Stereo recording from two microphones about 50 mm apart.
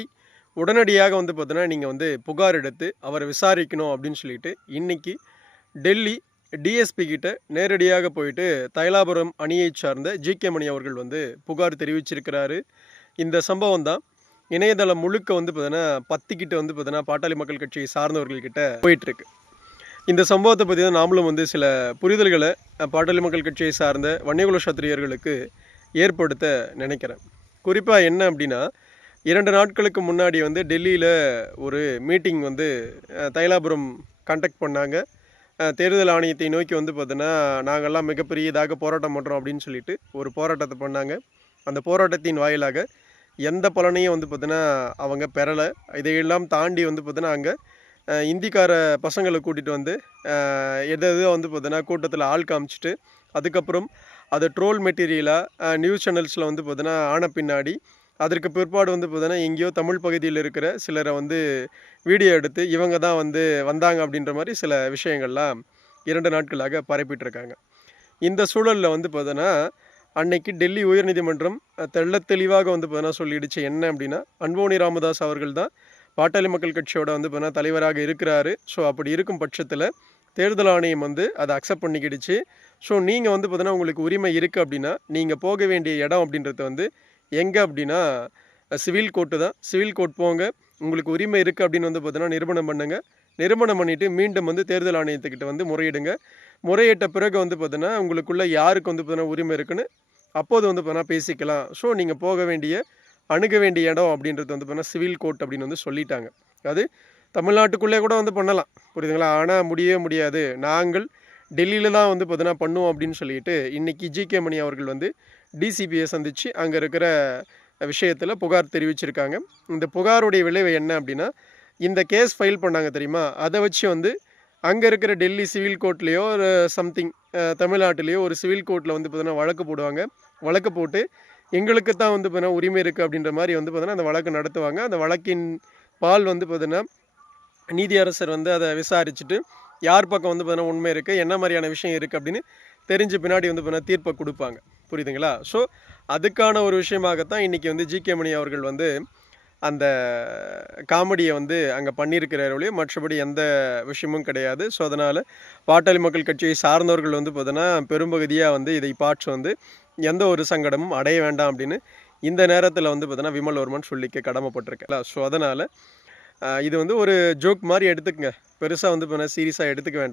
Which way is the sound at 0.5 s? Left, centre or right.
Centre.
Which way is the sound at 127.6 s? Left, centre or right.
Right.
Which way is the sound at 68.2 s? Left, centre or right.
Right.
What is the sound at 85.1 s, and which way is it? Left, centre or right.
A man's voice, right.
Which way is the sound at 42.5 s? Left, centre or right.
Right.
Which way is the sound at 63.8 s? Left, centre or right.
Right.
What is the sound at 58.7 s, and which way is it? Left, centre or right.
Speech, right.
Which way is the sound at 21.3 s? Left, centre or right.
Right.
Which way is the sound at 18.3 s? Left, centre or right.
Centre.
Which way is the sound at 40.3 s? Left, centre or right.
Centre.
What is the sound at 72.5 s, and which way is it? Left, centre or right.
Speech, right.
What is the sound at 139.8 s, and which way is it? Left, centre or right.
Speech, right.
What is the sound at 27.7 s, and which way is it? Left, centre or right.
Speech, right.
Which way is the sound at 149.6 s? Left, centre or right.
Right.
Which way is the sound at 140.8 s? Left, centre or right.
Right.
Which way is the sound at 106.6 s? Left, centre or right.
Right.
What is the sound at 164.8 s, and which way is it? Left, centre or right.
Speech, right.